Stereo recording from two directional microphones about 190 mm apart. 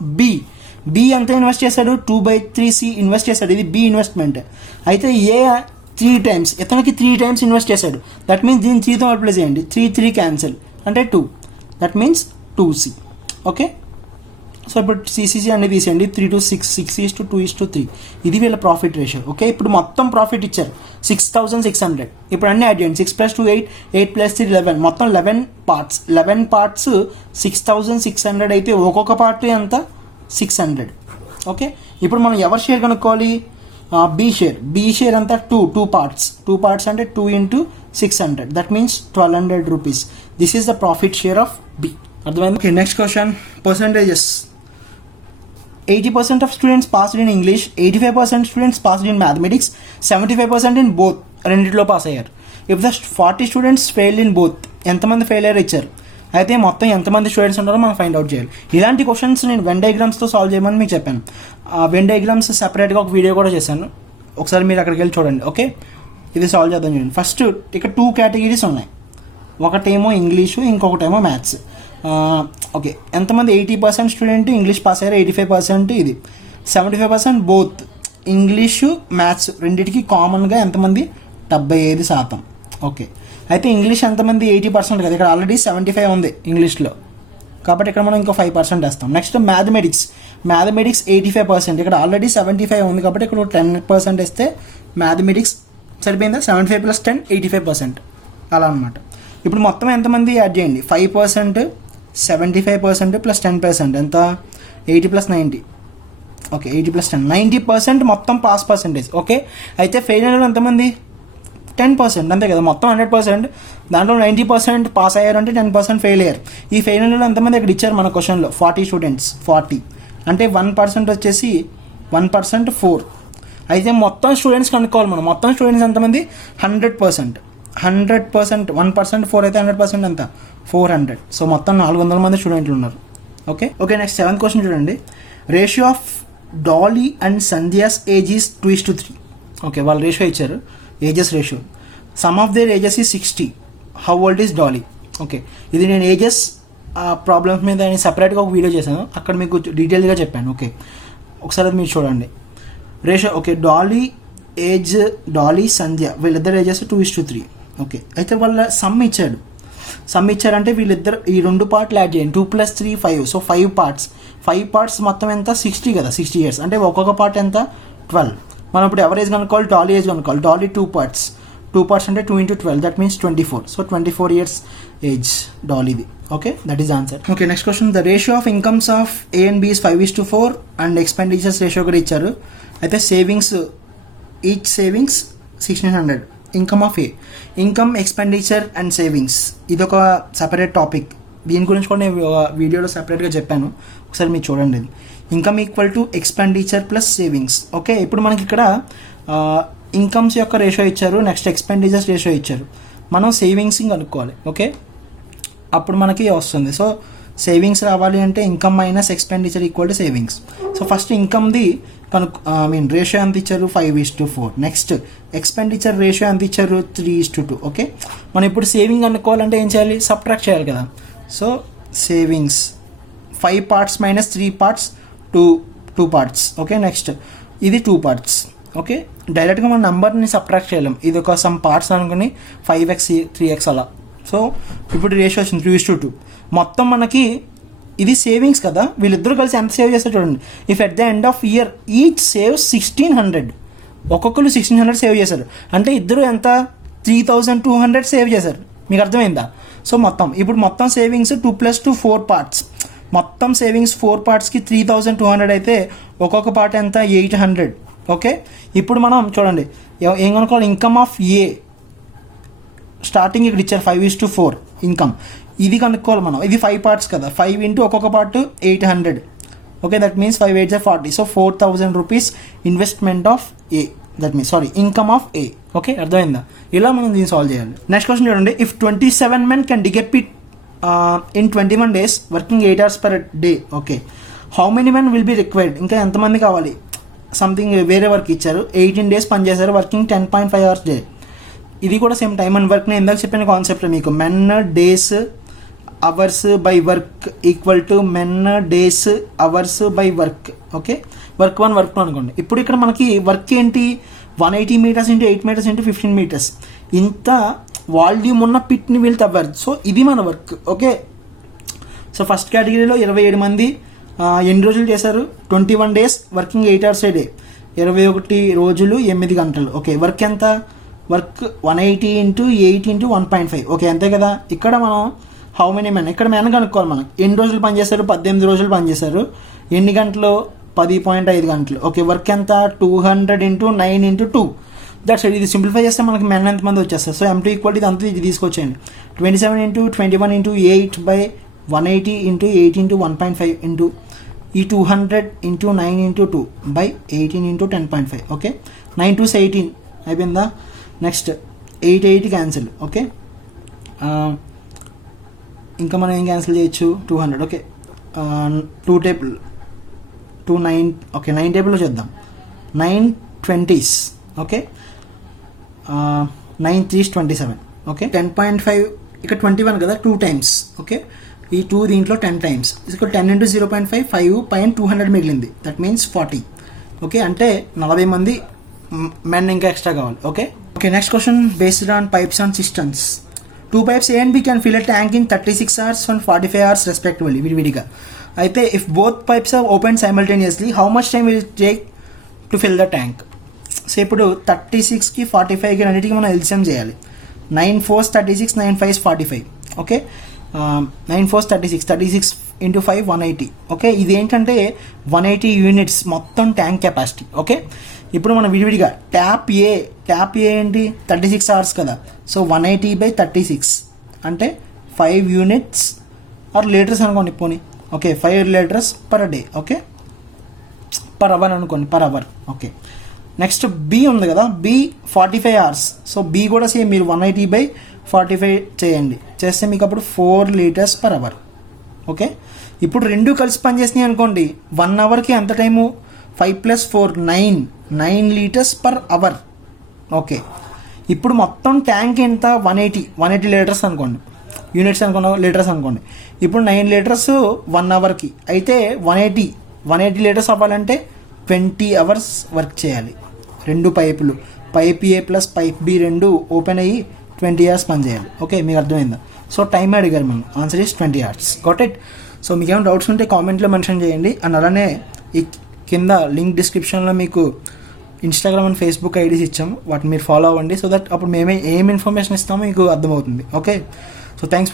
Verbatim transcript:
B B ఎంత invest చేశాడు, two by three C invest చేశాడు, ఇది బి ఇన్వెస్ట్మెంట్. అయితే ఏ త్రీ టైమ్స్, ఇతనికి త్రీ టైమ్స్ ఇన్వెస్ట్ చేశాడు, దట్ మీన్స్ దీన్ని త్రీతో మల్టిప్లై చేయండి, త్రీ త్రీ క్యాన్సిల్ అంటే two, that means two C. Okay, so ఇప్పుడు సిసిసి అనేది తీసేయండి, three to six six is to two is to three, ఇది వీళ్ళ ప్రాఫిట్ రేషియో. ఓకే, ఇప్పుడు మొత్తం ప్రాఫిట్ ఇచ్చారు సిక్స్ థౌసండ్ సిక్స్ హండ్రెడ్. ఇప్పుడు అన్ని యాడ్ చేయండి, six plus two eight, eight plus three eleven, మొత్తం eleven parts, eleven parts six thousand six hundred అయితే ఒక్కొక్క పార్ట్ ఎంత సిక్స్ హండ్రెడ్. ఓకే, ఇప్పుడు మనం ఎవరి షేర్ కనుక్కోవాలి, బి షేర్. బి షేర్ అంతా two two parts, two parts అంటే two into six hundred, that means twelve hundred rupees. This is the profit share of B. అర్థమైంది? Okay, next question, percentages. eighty percent of students passed in English, eighty-five percent students passed in mathematics, seventy-five percent in both, రెండిట్లో pass అయ్యారు. If the forty students fail in both, ఎంతమంది fail అయ్యారు ఇచ్చారు. అయితే మొత్తం ఎంతమంది students ఉంటారో మనం ఫైండ్ అవుట్ చేయాలి. ఇలాంటి క్వశ్చన్స్ నేను వెన్ డయాగ్రామ్స్తో సాల్వ్ చేయమని మీకు చెప్పాను. ఆ వెన్ డయాగ్రామ్స్ సెపరేట్గా ఒక వీడియో కూడా చేశాను, ఒకసారి మీరు అక్కడికి వెళ్ళి చూడండి. ఓకే, ఇది సాల్వ్ చేద్దాం చూడండి. ఫస్ట్ ఇక్కడ టూ కేటగిరీస్ ఉన్నాయి, ఒకటేమో ఇంగ్లీషు, ఇంకొకటేమో మ్యాథ్స్. ఓకే, ఎంతమంది eighty percent student English pass అయ్యారు, ఎయిటీ ఫైవ్ పర్సెంట్ ఇది, seventy five percent both English maths రెండింటికి కామన్గా ఎంతమంది, డెబ్బై ఐదు శాతం. ఓకే, అయితే ఇంగ్లీష్ ఎంతమంది, ఎయిటీ పర్సెంట్ కదా, ఇక్కడ ఆల్రెడీ సెవెంటీ ఫైవ్ ఉంది ఇంగ్లీష్లో, కాబట్టి ఇక్కడ మనం ఇంకో ఫైవ్ పర్సెంట్ వేస్తాం. Next mathematics, mathematics eighty five percent, ఇక్కడ ఆల్రెడీ సెవెంటీ ఫైవ్ ఉంది కాబట్టి ఇక్కడ టెన్ పర్సెంట్ వేస్తే మ్యాథమెటిక్స్ సరిపోయిందా, seventy five plus ten eighty five percent అలా అనమాట. ఇప్పుడు మొత్తం ఎంతమంది యాడ్ చేయండి, five percent seventy five percent plus ten percent ఎంత, eighty plus ninety. Okay, eighty plus ten ninety percent మొత్తం పాస్ పర్సెంటేజ్. ఓకే, అయితే ఫెయిల్ అయిన ఎంతమంది, టెన్ పర్సెంట్ అంతే కదా, మొత్తం హండ్రెడ్ పర్సెంట్ దాంట్లో నైంటీ పర్సెంట్ పాస్ అయ్యారు అంటే టెన్ పర్సెంట్ ఫెయిల్ అయ్యారు. ఈ ఫెయిల్ అయిన ఎంతమంది ఇక్కడ ఇచ్చారు మన క్వశ్చన్లో, ఫార్టీ స్టూడెంట్స్, ఫార్టీ అంటే వన్ పర్సెంట్ వచ్చేసి వన్ పర్సెంట్ ఫోర్. అయితే మొత్తం స్టూడెంట్స్ కనుక్కోవాలి మనం, మొత్తం స్టూడెంట్స్ ఎంతమంది, hundred percent hundred percent one percent four అయితే హండ్రెడ్ పర్సెంట్ ఎంత, ఫోర్ హండ్రెడ్. సో మొత్తం నాలుగు వందల మంది స్టూడెంట్లు ఉన్నారు. Okay okay next seventh question చూడండి. Ratio of Dolly and Sandhya's age is two is to three. Okay, వాళ్ళు రేషియో ఇచ్చారు, ages ratio. Some of their ages ఈ sixty, how old is Dolly. Okay, ఇది నేను ఏజెస్ ప్రాబ్లమ్స్ మీద నేను సపరేట్గా ఒక వీడియో చేశాను, అక్కడ మీకు డీటెయిల్గా చెప్పాను. ఓకే, ఒకసారి అది మీరు చూడండి. Ratio okay, Dolly age, Dolly సంధ్య వీళ్ళిద్దరు ages two is to three. Okay, అయితే వాళ్ళ సమ్ ఇచ్చాడు, సమ్ ఇచ్చారంటే వీళ్ళిద్దరు ఈ రెండు పార్ట్లు యాడ్ చేయండి, two plus three five, so five parts five parts మొత్తం ఎంత, సిక్స్టీ కదా, సిక్స్టీ ఇయర్స్ అంటే ఒక్కొక్క పార్ట్ ఎంత, ట్వెల్వ్. మనం ఇప్పుడు ఎవరేజ్ కనుక్కోవాలి, డాలీ ఏజ్ కనుక్కోవాలి. Dolly two parts two parts అంటే two into twelve, that means twenty four. So twenty four years age డాలీది. Okay, that is answer. Okay, next question. The ratio of incomes of A and B is five is to four and expenditures ratio కూడా ఇచ్చారు. అయితే savings, each savings sixteen hundred. Income of A, income, expenditure and savings, ఇది ఒక separate topic, దీని గురించి కూడా నేను వీడియోలో సపరేట్గా చెప్పాను, ఒకసారి మీరు చూడండి. ఇది income equal to expenditure plus savings. Okay, ఇప్పుడు మనకి ఇక్కడ ఇన్కమ్స్ యొక్క రేషియో ఇచ్చారు, నెక్స్ట్ ఎక్స్పెండిచర్స్ రేషియో ఇచ్చారు, మనం సేవింగ్స్ కనుక్కోవాలి. ఓకే, అప్పుడు మనకి వస్తుంది. సో సేవింగ్స్ రావాలి అంటే income minus expenditure equal to savings. So first ఇన్కమ్ది కనుక్ I mean ratio ఎంత ఇచ్చారు, five is to four. Next expenditure ratio ఎంత ఇచ్చారు, three is to two. Okay, మనం ఇప్పుడు సేవింగ్ అనుకోవాలంటే ఏం చేయాలి, సబ్ట్రాక్ట్ చేయాలి కదా. So savings five parts minus three parts, two two parts. Okay, next ఇది టూ పార్ట్స్. ఓకే, డైరెక్ట్గా మన నెంబర్ని సబ్ట్రాక్ట్ చేయలేం, ఇది ఒక సమ్ పార్ట్స్ అనుకుని ఫైవ్ ఎక్స్ త్రీ ఎక్స్ అలా. సో ఇప్పుడు రేషియో వచ్చింది త్రీ ఈస్ టు టూ. మొత్తం మనకి ఇది సేవింగ్స్ కదా, వీళ్ళిద్దరూ కలిసి ఎంత సేవ్ చేస్తారు చూడండి. If at the end of year each save sixteen hundred, ఒక్కొక్కరు సిక్స్టీన్ హండ్రెడ్ సేవ్ చేశారు అంటే ఇద్దరు ఎంత three thousand two hundred save చేశారు. మీకు అర్థమైందా? సో మొత్తం ఇప్పుడు మొత్తం savings two plus two four parts, మొత్తం savings four పార్ట్స్కి three thousand two hundred అయితే ఒక్కొక్క పార్ట్ ఎంత ఎయిట్ హండ్రెడ్. ఓకే, ఇప్పుడు మనం చూడండి ఏం కనుక్కోవాలి, ఇన్కమ్ ఆఫ్ ఏ స్టార్టింగ్ ఇక్కడ ఇచ్చారు five is to four income, ఇది కనుక్కోవాలి మనం. ఇది ఫైవ్ పార్ట్స్ కదా, ఫైవ్ ఇంటూ ఒక్కొక్క part eight hundred. Okay, that means five eight జర్ forty. So four thousand rupees investment of A, that means sorry income of A. Okay, అర్థమైందా? ఇలా మనం దీన్ని సాల్వ్ చేయాలి. నెక్స్ట్ క్వశ్చన్ చూడండి. If twenty seven men can డికెపిట్ in twenty one days working eight hours per day, okay, how many men will be required? ఇంకా ఎంతమంది కావాలి? Something వేరే వర్క్ ఇచ్చారు, ఎయిటీన్ డేస్ పనిచేశారు, working ten point five hours day. ఇది కూడా same time and work. నేను ఇందాక చెప్పిన కాన్సెప్ట్ మీకు, men days hours by work equal to men days hours by work. Okay, work one work two అనుకోండి. ఇప్పుడు ఇక్కడ మనకి వర్క్ ఏంటి, one eighty metres into eight metres into fifteen metres, ఇంత వాల్యూమ్ ఉన్న పిట్ని వీళ్ళు తవ్వారు. సో ఇది మన వర్క్. ఓకే, సో ఫస్ట్ కేటగిరీలో ఇరవై ఏడు మంది ఎన్ని రోజులు చేశారు, twenty one days working eight hours ఏ డే, ఇరవై ఒకటి రోజులు ఎనిమిది గంటలు. ఓకే, వర్క్ ఎంత, work one eighty into eight into one point five. Okay, అంతే కదా. ఇక్కడ మనం హౌ మెనీ మెన్, ఇక్కడ మెన్ కనుక్కోవాలి మనం. ఎన్ని రోజులు పనిచేశారు, పద్దెనిమిది రోజులు పనిచేశారు, ఎన్ని గంటలు, పది పాయింట్ ఐదు గంటలు. ఓకే, వర్క్ ఎంత, two hundred into nine into two. That's ఇది సింప్లిఫై చేస్తే మనకి మెన్ ఎంతమంది వచ్చేస్తారు. సో ఎం టూ ఈక్వల్ ఇది అంతా ఇది తీసుకొచ్చేయండి. Twenty seven into twenty one into eight by one eighty into eight into one point five into ఈ two hundred into nine into two by eighteen into ten point five. Okay, nine twos eighteen అయిపోయిందా. Next eight eight cancel. Okay, ఇంకా మనం ఏం cancel చేయొచ్చు, two hundred. Okay, two table two nine. Okay, nine టేబుల్లో చేద్దాం. Nine twenties. Okay, nine threes twenty seven. Okay, ten point five ఇక్కడ twenty one కదా, two times. Okay, ఈ two దీంట్లో టెన్ టైమ్స్, ఇక్కడ ten into zero point five five పైన two hundred మిగిలింది, that means forty. Okay, అంటే నలభై మంది మెన్ ఇంకా ఎక్స్ట్రా కావాలి. Okay okay next question based on pipes and systems. Two pipes A and B can fill a tank in thirty six hours and forty five hours respectively, విడివిడిగా. అయితే if both pipes are open simultaneously how much time will take to fill the tank? So ఇప్పుడు thirty సిక్స్కి forty ఫైవ్కి రెండింటికి మనం LCM చేయాలి. Nine fours thirty six, nine fives forty five. Okay, nine fours thirty six, thirty six into five one eighty. Okay, ఇది ఏంటంటే one eighty units మొత్తం tank capacity. Okay, ఇప్పుడు మనం విడివిడిగా ట్యాప్ ఏ, ట్యాప్ ఏ ఏంటి థర్టీ సిక్స్ అవర్స్ కదా, so one eighty by thirty six అంటే five units are litres అనుకోండి పోనీ. Okay, five litres per day. Okay, per hour అనుకోండి, per hour. Okay, next B ఉంది కదా, B forty five hours. So B కూడా same మీరు one eighty by forty five చేయండి, చేస్తే మీకు అప్పుడు four litres per hour. Okay, ఇప్పుడు రెండు కలిసి పనిచేసినాయి అనుకోండి, వన్ అవర్కి ఎంత time, five plus four nine, nine litres per hour. Okay, ఇప్పుడు మొత్తం ట్యాంక్ ఎంత, one eighty one eighty litres అనుకోండి, యూనిట్స్ అనుకున్న లీటర్స్ అనుకోండి. ఇప్పుడు నైన్ లీటర్స్ వన్ అవర్కి, అయితే one eighty one eighty litres అవ్వాలంటే ట్వంటీ అవర్స్ వర్క్ చేయాలి. రెండు పైపులు, pipe A plus pipe B రెండు ఓపెన్ అయ్యి ట్వంటీ అవర్స్ పని చేయాలి. ఓకే, మీకు అర్థమైందా? సో టైం అడిగారు మనం, answer is twenty hours. Got it? So మీకు ఏమైనా డౌట్స్ ఉంటే కామెంట్లో మెన్షన్ చేయండి. అండ్ అలానే ఈ కింద లింక్ డిస్క్రిప్షన్లో మీకు ఇన్స్టాగ్రామ్ అండ్ ఫేస్బుక్ ఐడీస్ ఇచ్చాము, వాటిని మీరు ఫాలో అవ్వండి. సో దట్ అప్పుడు మేమే ఏం ఇన్ఫర్మేషన్ ఇస్తామో మీకు అర్థమవుతుంది. Okay, so thanks.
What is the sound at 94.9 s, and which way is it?
Speech, 60° right (ahead or behind).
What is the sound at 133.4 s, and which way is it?
Speech, 55° right (ahead or behind).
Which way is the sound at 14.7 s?
35° right (ahead or behind).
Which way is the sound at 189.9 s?
50° right (ahead or behind).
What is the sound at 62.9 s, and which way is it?
Speech, 35° right (ahead or behind).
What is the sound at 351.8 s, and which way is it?
Speech, 40° right (ahead or behind).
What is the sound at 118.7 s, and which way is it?
Speech, 40° right (ahead or behind).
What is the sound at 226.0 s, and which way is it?
Speech, 45° right (ahead or behind).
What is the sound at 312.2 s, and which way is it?
Speech, 40° right (ahead or behind).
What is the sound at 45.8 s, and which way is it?
Speech, 40° right (ahead or behind).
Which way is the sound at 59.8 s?
40° right (ahead or behind).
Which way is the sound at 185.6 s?
50° right (ahead or behind).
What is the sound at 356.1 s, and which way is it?
Speech, 40° right (ahead or behind).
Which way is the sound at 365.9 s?
35° right (ahead or behind).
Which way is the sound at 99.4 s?
40° right (ahead or behind).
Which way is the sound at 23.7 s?
35° right (ahead or behind).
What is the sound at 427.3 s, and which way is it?
A man's voice, 45° right (ahead or behind).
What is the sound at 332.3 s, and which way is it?
Speech, 35° right (ahead or behind).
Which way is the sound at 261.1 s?
40° right (ahead or behind).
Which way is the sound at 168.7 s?
30° right (ahead or behind).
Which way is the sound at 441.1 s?
35° right (ahead or behind).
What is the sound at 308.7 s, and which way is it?
Speech, 30° right (ahead or behind).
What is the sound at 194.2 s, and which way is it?
Speech, 35° right (ahead or behind).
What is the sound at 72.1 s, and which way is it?
Speech, 40° right (ahead or behind).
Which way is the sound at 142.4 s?
40° right (ahead or behind).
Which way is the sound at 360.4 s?
40° right (ahead or behind).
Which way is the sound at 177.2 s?
60° right (ahead or behind).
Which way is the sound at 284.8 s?
35° right (ahead or behind).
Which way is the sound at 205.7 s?
45° right (ahead or behind).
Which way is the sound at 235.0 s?
45° right (ahead or behind).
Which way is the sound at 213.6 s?
45° right (ahead or behind).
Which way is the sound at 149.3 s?
30° right (ahead or behind).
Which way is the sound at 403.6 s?
40° right (ahead or behind).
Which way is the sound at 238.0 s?
45° right (ahead or behind).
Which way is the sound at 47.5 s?
40° right (ahead or behind).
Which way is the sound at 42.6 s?
55° right (ahead or behind).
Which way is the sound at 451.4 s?
45° right (ahead or behind).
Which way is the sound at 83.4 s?
45° right (ahead or behind).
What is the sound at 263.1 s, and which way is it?
Speech, 45° right (ahead or behind).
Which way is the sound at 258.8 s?
35° right (ahead or behind).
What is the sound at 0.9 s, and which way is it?
Speech, 40° right (ahead or behind).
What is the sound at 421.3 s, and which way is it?
Speech, 40° right (ahead or behind).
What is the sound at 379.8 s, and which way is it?
A woman's voice, 35° right (ahead or behind).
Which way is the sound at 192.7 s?
60° right (ahead or behind).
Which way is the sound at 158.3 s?
45° right (ahead or behind).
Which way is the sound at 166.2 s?
35° right (ahead or behind).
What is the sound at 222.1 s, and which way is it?
Speech, 45° right (ahead or behind).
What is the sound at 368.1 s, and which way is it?
Speech, 50° right (ahead or behind).